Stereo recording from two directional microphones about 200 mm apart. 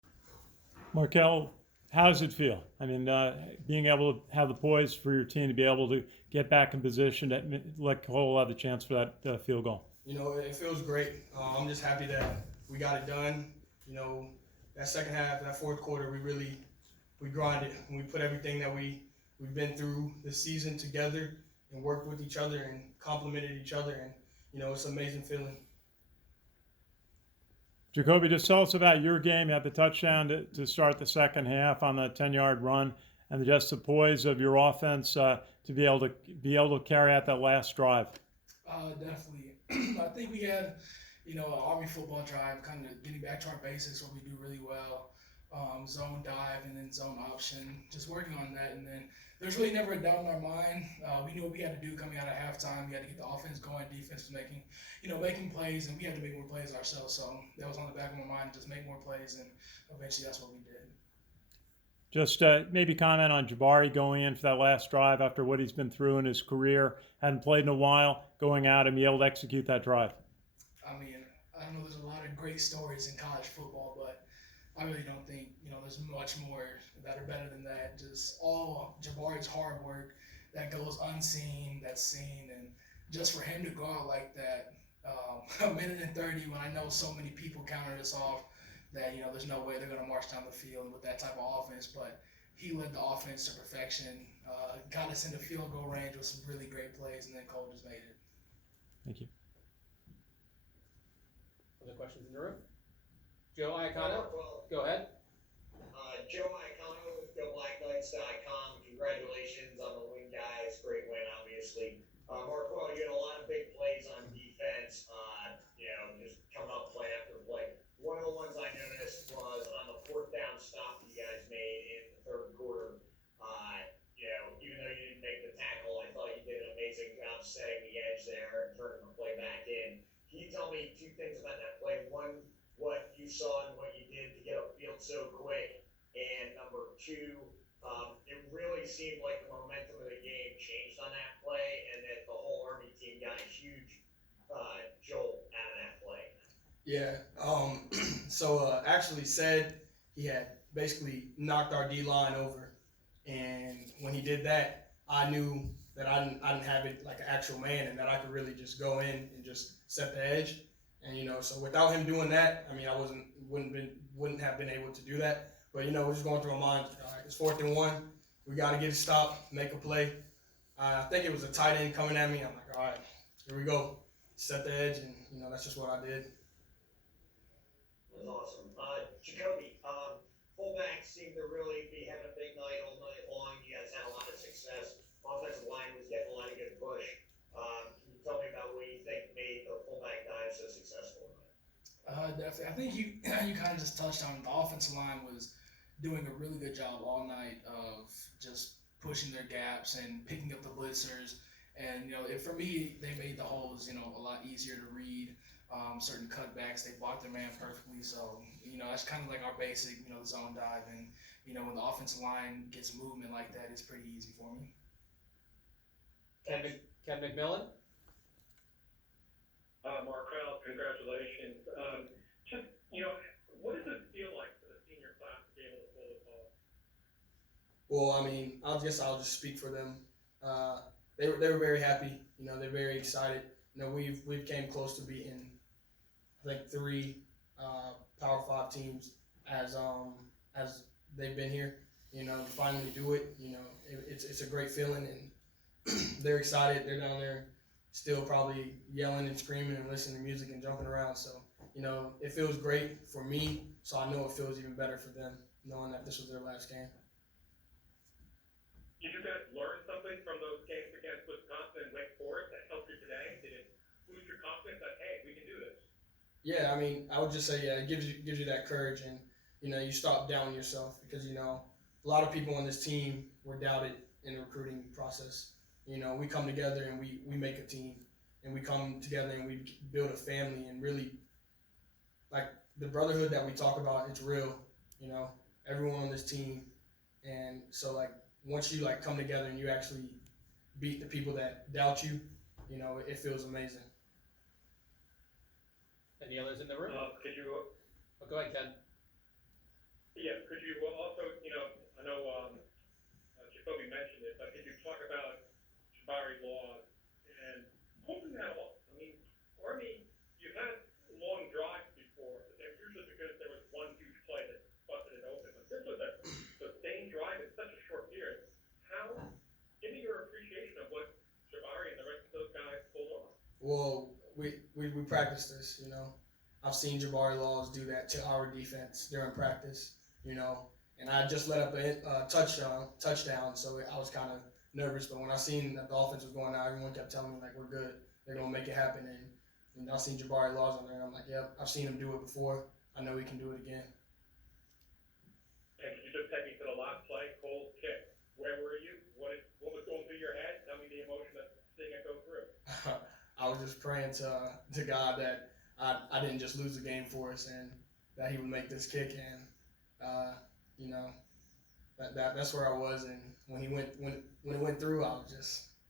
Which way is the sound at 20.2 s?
60° right (ahead or behind).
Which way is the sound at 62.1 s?
30° right (ahead or behind).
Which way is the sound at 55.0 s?
60° right (ahead or behind).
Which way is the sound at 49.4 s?
55° right (ahead or behind).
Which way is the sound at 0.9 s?
30° right (ahead or behind).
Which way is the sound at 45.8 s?
60° right (ahead or behind).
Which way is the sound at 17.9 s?
55° right (ahead or behind).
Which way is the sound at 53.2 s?
55° right (ahead or behind).